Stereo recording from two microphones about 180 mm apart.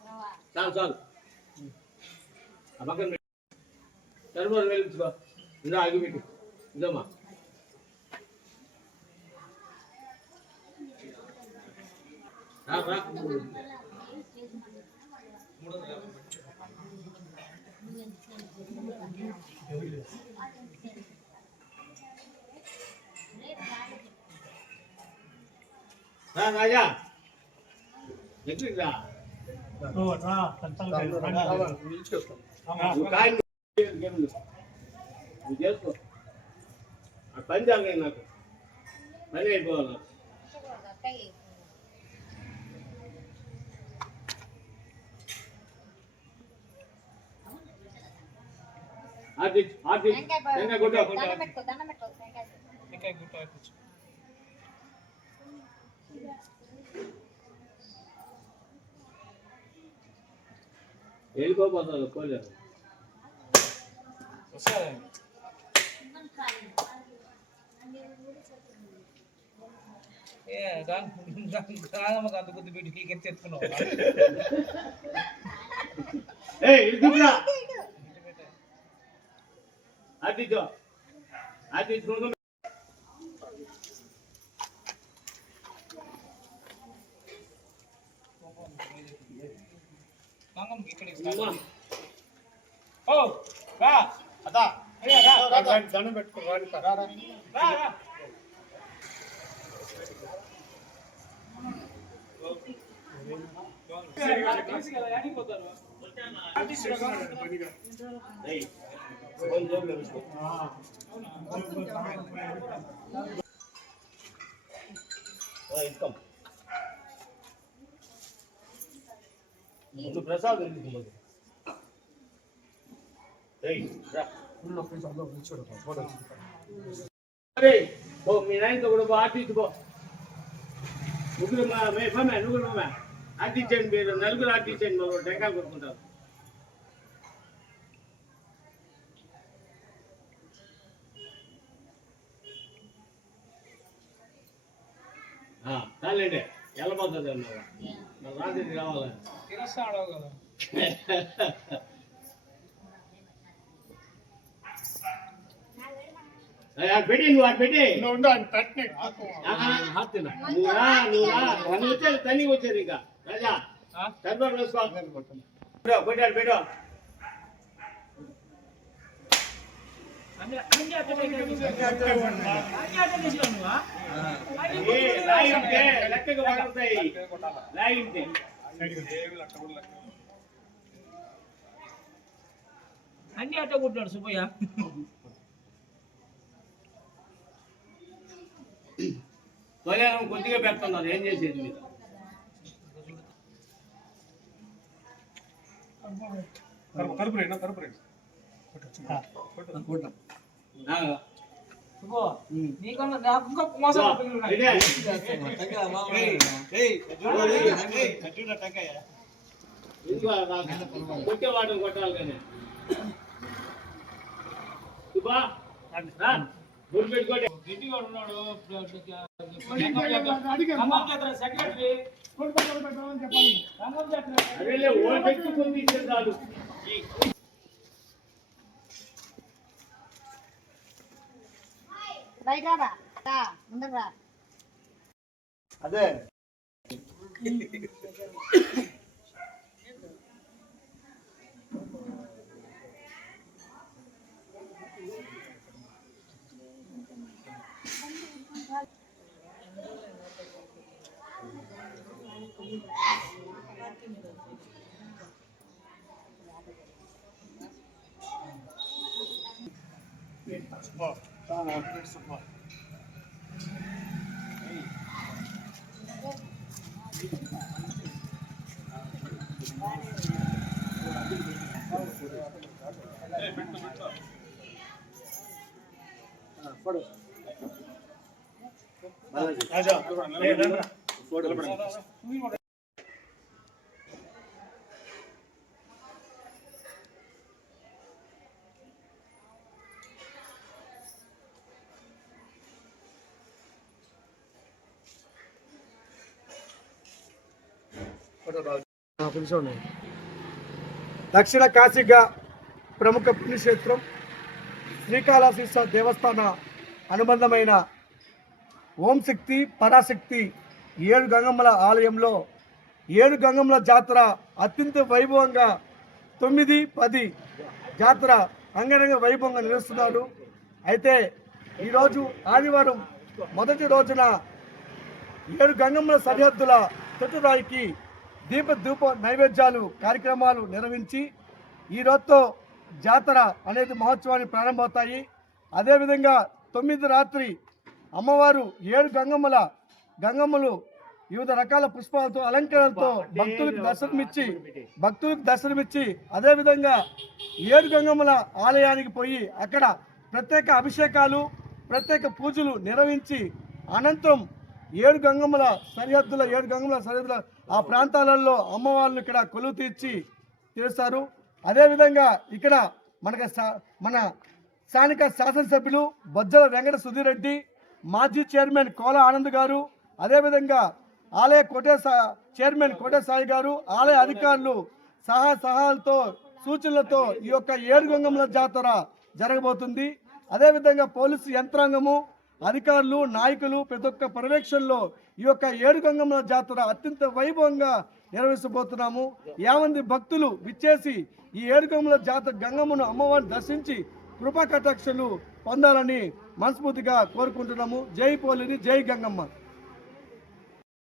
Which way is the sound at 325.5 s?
45° left (ahead or behind).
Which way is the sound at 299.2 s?
30° left (ahead or behind).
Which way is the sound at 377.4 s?
40° left (ahead or behind).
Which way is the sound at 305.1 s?
45° left (ahead or behind).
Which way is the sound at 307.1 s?
45° left (ahead or behind).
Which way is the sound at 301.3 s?
40° left (ahead or behind).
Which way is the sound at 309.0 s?
50° left (ahead or behind).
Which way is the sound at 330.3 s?
45° left (ahead or behind).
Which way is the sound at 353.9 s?
45° left (ahead or behind).